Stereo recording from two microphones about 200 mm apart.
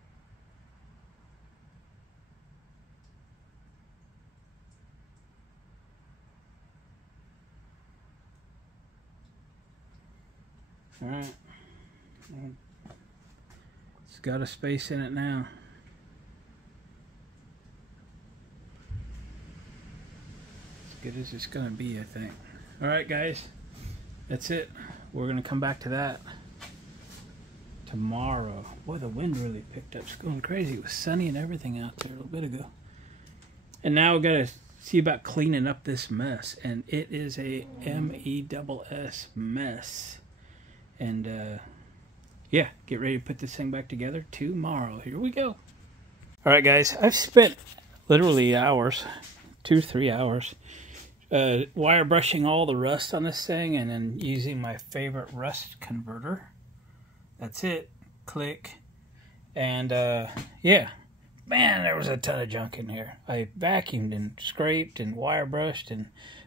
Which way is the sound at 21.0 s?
45° right (ahead or behind).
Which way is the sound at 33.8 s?
35° right (ahead or behind).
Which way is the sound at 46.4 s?
15° right (ahead or behind).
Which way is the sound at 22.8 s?
55° right (ahead or behind).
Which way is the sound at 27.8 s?
30° right (ahead or behind).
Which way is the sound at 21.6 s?
65° right (ahead or behind).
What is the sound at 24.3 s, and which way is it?
Speech, 45° right (ahead or behind).